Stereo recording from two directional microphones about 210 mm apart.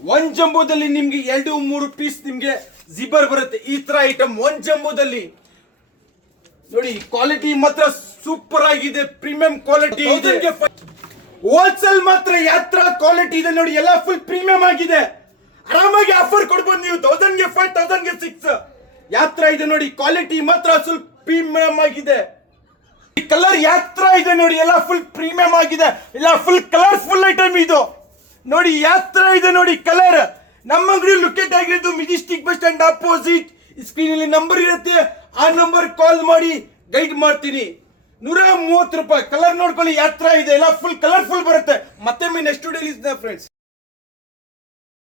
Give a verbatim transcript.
ಒಂದ್ ಜಂಬೋದಲ್ಲಿ ನಿಮ್ಗೆ ಎರಡು ಮೂರು ಪೀಸ್ ನಿಮ್ಗೆ ಜಿಬ್ಬರ್ ಬರುತ್ತೆ. ಈ ತರ ಐಟಮ್ ಒಂದ್ ಜಂಬೋದಲ್ಲಿ ನೋಡಿ. ಕ್ವಾಲಿಟಿ ಮಾತ್ರ ಸೂಪರ್ ಆಗಿದೆ, ಪ್ರೀಮಿಯಂ ಕ್ವಾಲಿಟಿ. ಹೋಲ್ಸೇಲ್ ಮಾತ್ರ ಯಾತ್ರ ಕ್ವಾಲಿಟಿ ಇದೆ ನೋಡಿ, ಎಲ್ಲ ಫುಲ್ ಪ್ರೀಮಿಯಂ ಆಗಿದೆ. ಆರಾಮಾಗಿ ಆಫರ್ ಕೊಡ್ಬೋದು ನೀವು. ತೌಸಂಡ್ ಗೆ ಫೈವ್ ತೌಸಂಡ್ ಗೆ ಸಿಕ್ಸ್ ಯಾತ್ರ ಇದೆ ನೋಡಿ. ಕ್ವಾಲಿಟಿ ಮಾತ್ರ ಸ್ವಲ್ಪ ಪ್ರೀಮಿಯಂ ಆಗಿದೆ. ಕಲರ್ ಯಾತ್ರ ಇದೆ ನೋಡಿ, ಎಲ್ಲ ಫುಲ್ ಪ್ರೀಮಿಯಂ ಆಗಿದೆ. ಎಲ್ಲ ಫುಲ್ ಕಲರ್ಫುಲ್ ಐಟಮ್ ಇದು ನೋಡಿ. ಯಾತ್ರ ಇದೆ ನೋಡಿ ಕಲರ್. ನಮ್ಮ ಅಂಗಡಿ ಲೊಕೇಟ್ ಆಗಿರೋದು Majestic bus stand opposite. Screen ಅಲ್ಲಿ ನಂಬರ್ ಇರುತ್ತೆ, ಆ ನಂಬರ್ ಕಾಲ್ ಮಾಡಿ ಗೈಡ್ ಮಾಡ್ತೀನಿ. ನೂರ ಮೂವತ್ತು ರೂಪಾಯಿ ಕಲರ್ ನೋಡ್ಕೊಳ್ಳಿ. ಯಾತ್ರ ಇದೆ, ಎಲ್ಲ ಫುಲ್ ಕಲರ್ಫುಲ್ ಬರುತ್ತೆ. ಮತ್ತೆ ಮೀ ನೆಕ್ಸ್ಟ್ ವಿಡಿಯೋ ಫ್ರೆಂಡ್ಸ್.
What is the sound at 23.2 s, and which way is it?
Speech, 20° left (ahead or behind).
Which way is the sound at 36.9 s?
20° left (ahead or behind).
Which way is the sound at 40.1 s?
20° left (ahead or behind).